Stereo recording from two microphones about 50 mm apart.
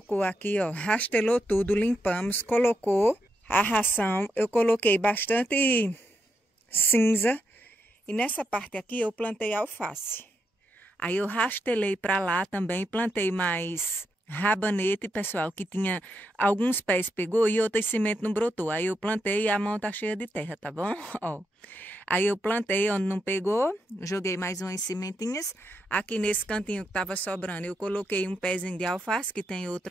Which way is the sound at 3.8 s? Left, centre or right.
Left.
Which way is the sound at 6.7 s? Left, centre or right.
Left.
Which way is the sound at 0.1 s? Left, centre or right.
Left.